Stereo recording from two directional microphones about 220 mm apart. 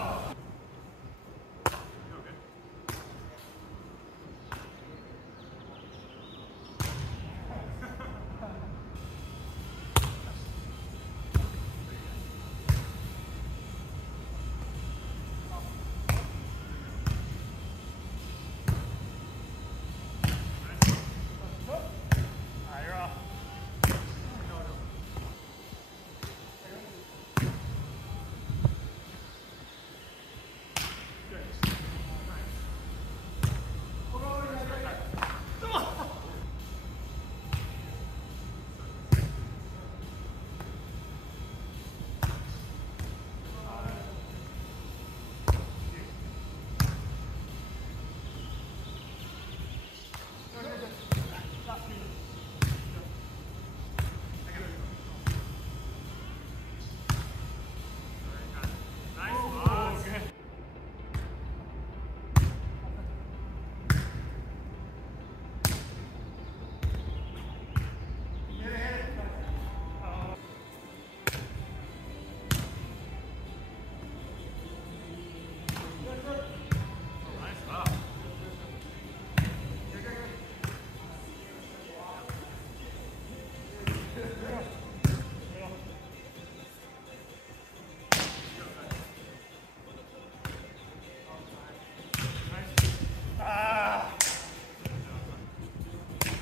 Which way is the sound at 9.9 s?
10° left (ahead or behind).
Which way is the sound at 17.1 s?
5° left (ahead or behind).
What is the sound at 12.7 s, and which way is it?
Music, 10° right (ahead or behind).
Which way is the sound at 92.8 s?
Centre (ahead or behind).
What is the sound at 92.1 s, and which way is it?
Basketball bounce, 15° left (ahead or behind).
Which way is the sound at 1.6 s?
10° left (ahead or behind).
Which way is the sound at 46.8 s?
Centre (ahead or behind).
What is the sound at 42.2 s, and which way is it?
Basketball bounce, 15° left (ahead or behind).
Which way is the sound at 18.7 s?
Centre (ahead or behind).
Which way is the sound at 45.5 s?
20° right (ahead or behind).